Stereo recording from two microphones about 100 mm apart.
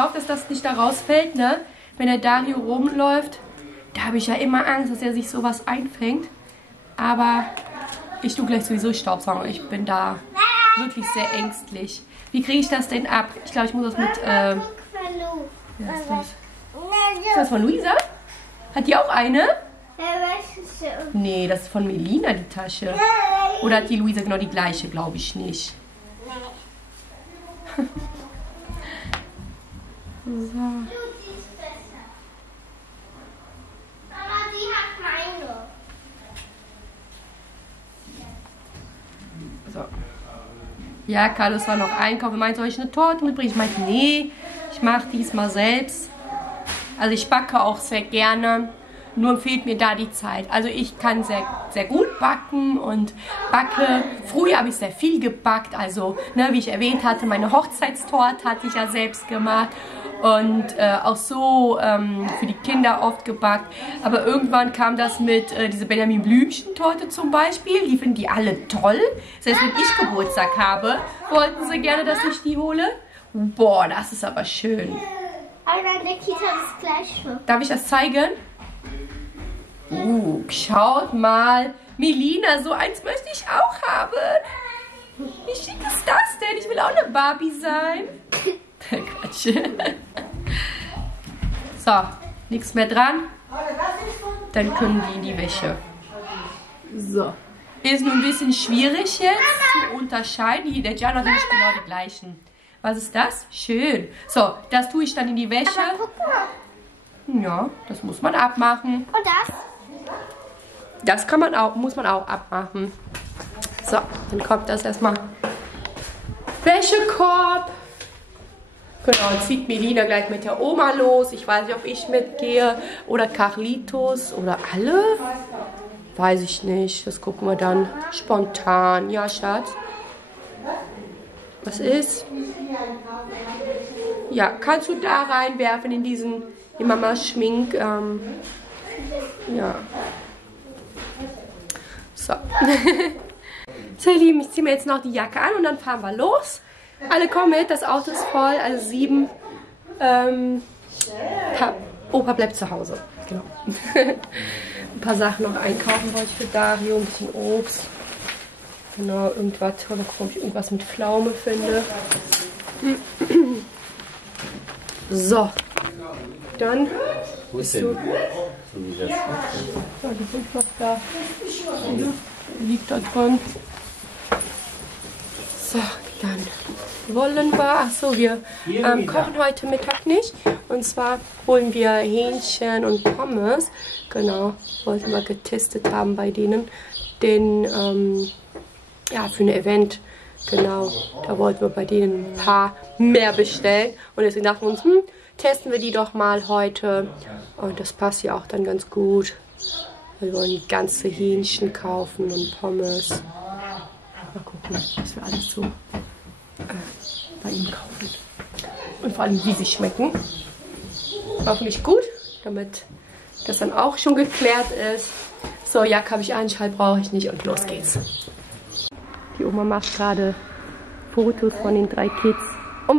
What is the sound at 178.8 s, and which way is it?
Speech, 15° right (ahead or behind).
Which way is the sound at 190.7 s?
20° right (ahead or behind).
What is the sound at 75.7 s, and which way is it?
A woman's voice, 20° right (ahead or behind).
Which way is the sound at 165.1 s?
10° right (ahead or behind).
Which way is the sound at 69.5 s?
20° right (ahead or behind).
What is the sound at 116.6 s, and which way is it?
A woman's voice, 10° right (ahead or behind).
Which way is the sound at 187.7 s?
20° right (ahead or behind).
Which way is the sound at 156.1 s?
15° right (ahead or behind).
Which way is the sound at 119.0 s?
15° right (ahead or behind).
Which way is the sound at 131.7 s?
10° right (ahead or behind).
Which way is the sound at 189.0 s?
15° right (ahead or behind).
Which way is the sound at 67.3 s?
5° right (ahead or behind).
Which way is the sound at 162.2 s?
15° right (ahead or behind).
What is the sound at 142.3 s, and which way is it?
A woman's voice, 5° right (ahead or behind).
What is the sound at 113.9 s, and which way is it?
A woman's voice, centre (ahead or behind).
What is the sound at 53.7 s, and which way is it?
A woman's voice, 15° right (ahead or behind).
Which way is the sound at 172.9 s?
15° right (ahead or behind).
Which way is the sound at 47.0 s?
Centre (ahead or behind).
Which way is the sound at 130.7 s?
20° right (ahead or behind).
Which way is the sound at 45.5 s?
Centre (ahead or behind).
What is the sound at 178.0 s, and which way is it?
Speech, 5° left (ahead or behind).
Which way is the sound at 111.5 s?
10° right (ahead or behind).